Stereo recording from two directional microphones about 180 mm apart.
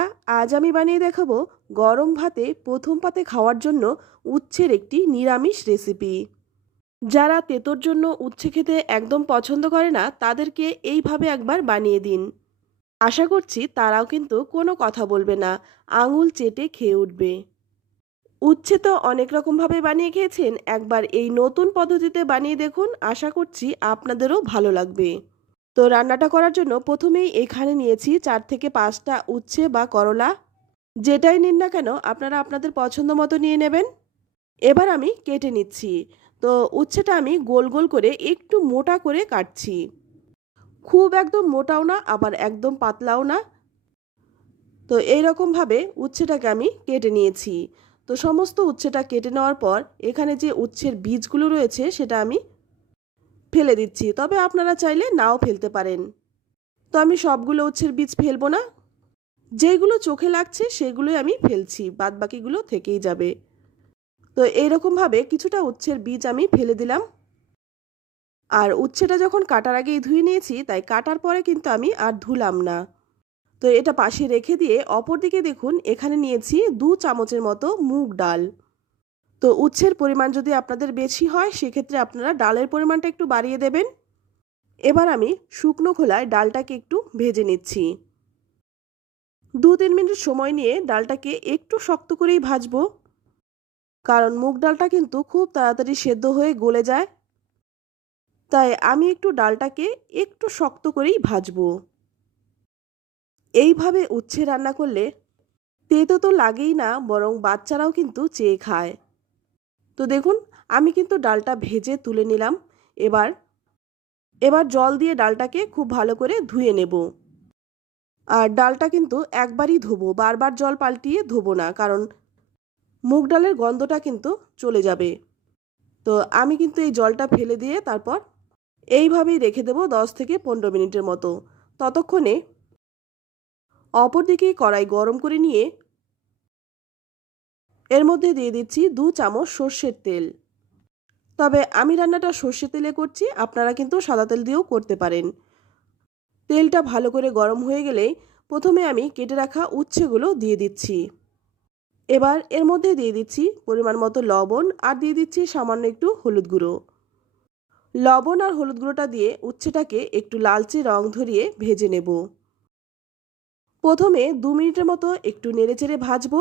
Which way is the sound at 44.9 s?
30° right (ahead or behind).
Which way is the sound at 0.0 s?
40° right (ahead or behind).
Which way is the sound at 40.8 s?
35° right (ahead or behind).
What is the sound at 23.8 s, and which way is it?
A woman's voice, 35° right (ahead or behind).